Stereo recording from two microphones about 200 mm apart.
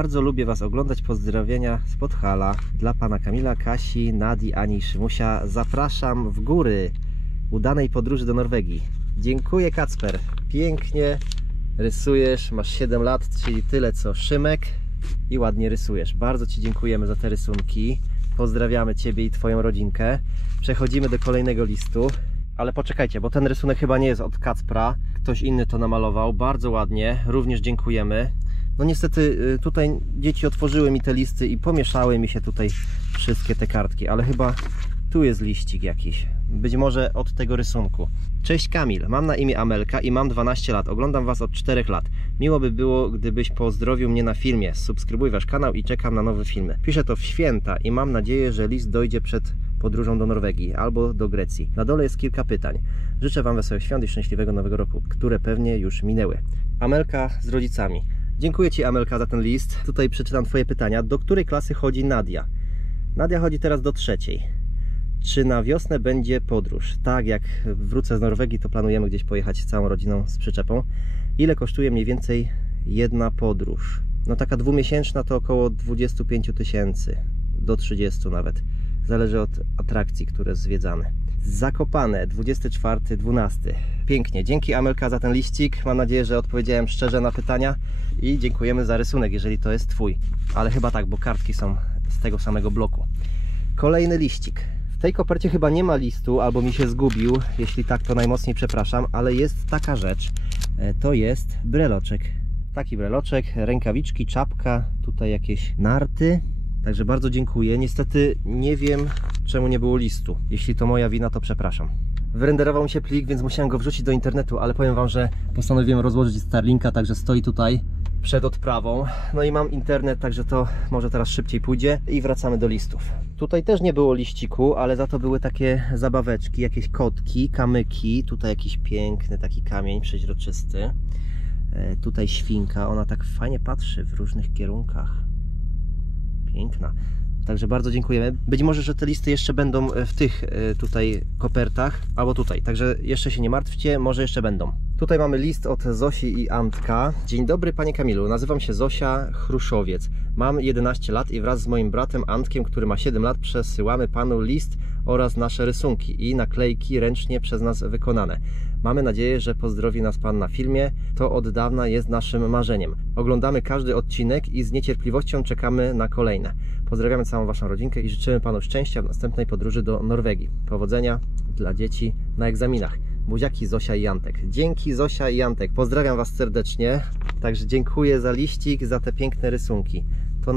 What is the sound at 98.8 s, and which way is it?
Speech, 15° right (ahead or behind).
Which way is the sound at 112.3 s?
Centre (ahead or behind).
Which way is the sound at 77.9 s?
15° right (ahead or behind).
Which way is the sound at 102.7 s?
Centre (ahead or behind).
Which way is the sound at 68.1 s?
15° right (ahead or behind).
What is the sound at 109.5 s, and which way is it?
Speech, 20° right (ahead or behind).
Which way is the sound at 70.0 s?
15° right (ahead or behind).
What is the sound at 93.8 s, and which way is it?
Speech, 15° right (ahead or behind).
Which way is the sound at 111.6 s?
20° right (ahead or behind).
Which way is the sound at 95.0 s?
Centre (ahead or behind).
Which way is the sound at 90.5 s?
Centre (ahead or behind).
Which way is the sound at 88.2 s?
Centre (ahead or behind).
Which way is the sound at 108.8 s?
Centre (ahead or behind).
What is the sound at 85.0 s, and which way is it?
Speech, 15° right (ahead or behind).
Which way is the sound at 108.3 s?
20° right (ahead or behind).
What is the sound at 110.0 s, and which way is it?
Speech, 15° left (ahead or behind).